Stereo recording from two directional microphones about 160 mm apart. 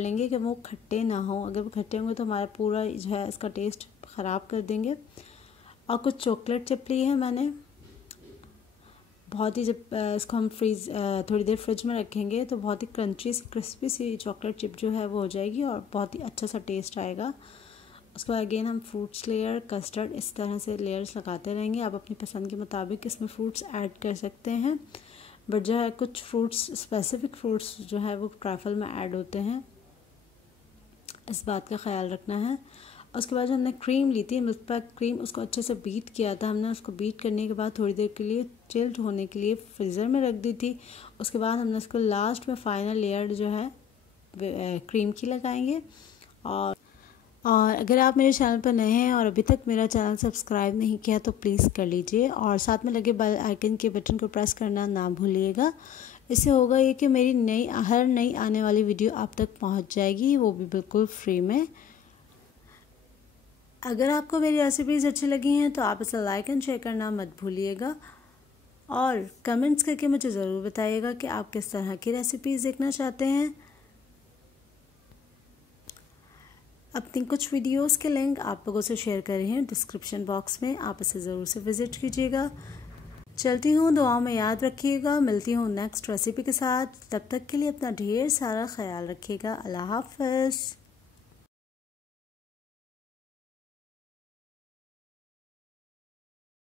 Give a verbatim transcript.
लेंगे कि वो खट्टे ना हो। अगर वो खट्टे होंगे तो हमारा पूरा जो है इसका टेस्ट ख़राब कर देंगे। और कुछ चॉकलेट चिप ली है मैंने, बहुत ही जब इसको हम फ्रीज थोड़ी देर फ्रिज में रखेंगे तो बहुत ही क्रंची सी क्रिस्पी सी चॉकलेट चिप जो है वो हो जाएगी और बहुत ही अच्छा सा टेस्ट आएगा। उसके बाद अगेन हम फ्रूट्स लेयर, कस्टर्ड, इस तरह से लेयर्स लगाते रहेंगे। आप अपनी पसंद के मुताबिक इसमें फ्रूट्स ऐड कर सकते हैं, बट जो है कुछ फ्रूट्स, स्पेसिफिक फ्रूट्स जो है वो ट्रैफल में ऐड होते हैं, इस बात का ख्याल रखना है। उसके बाद जो हमने क्रीम ली थी, मिल्क पैक क्रीम, उसको अच्छे से बीट किया था हमने। उसको बीट करने के बाद थोड़ी देर के लिए चिल्ड होने के लिए फ्रीज़र में रख दी थी। उसके बाद हमने इसको लास्ट में फाइनल लेयर जो है क्रीम की लगाएंगे। और और अगर आप मेरे चैनल पर नए हैं और अभी तक मेरा चैनल सब्सक्राइब नहीं किया तो प्लीज़ कर लीजिए और साथ में लगे बेल आइकन के बटन को प्रेस करना ना भूलिएगा। इससे होगा ये कि मेरी नई हर नई आने वाली वीडियो आप तक पहुंच जाएगी, वो भी बिल्कुल फ्री में। अगर आपको मेरी रेसिपीज़ अच्छी लगी हैं तो आप इसे लाइक एंड शेयर करना मत भूलिएगा और कमेंट्स करके मुझे ज़रूर बताइएगा कि आप किस तरह की रेसिपीज़ देखना चाहते हैं। अपनी कुछ वीडियोस के लिंक आप लोगों से शेयर कर रहे हैं डिस्क्रिप्शन बॉक्स में, आप इसे ज़रूर से विज़िट कीजिएगा। चलती हूँ, दुआओं में याद रखिएगा। मिलती हूँ नेक्स्ट रेसिपी के साथ, तब तक के लिए अपना ढेर सारा ख्याल रखिएगा। अल्लाह हाफ़िज़।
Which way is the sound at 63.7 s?
20° left (ahead or behind).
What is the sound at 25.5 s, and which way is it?
Speech, 35° left (ahead or behind).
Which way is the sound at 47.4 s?
60° left (ahead or behind).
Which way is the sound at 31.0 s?
40° left (ahead or behind).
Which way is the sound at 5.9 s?
35° left (ahead or behind).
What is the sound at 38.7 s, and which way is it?
Speech, 45° left (ahead or behind).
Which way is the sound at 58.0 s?
55° left (ahead or behind).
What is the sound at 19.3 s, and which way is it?
Speech, 40° left (ahead or behind).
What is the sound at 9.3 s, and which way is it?
Speech, 40° left (ahead or behind).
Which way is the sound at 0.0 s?
45° left (ahead or behind).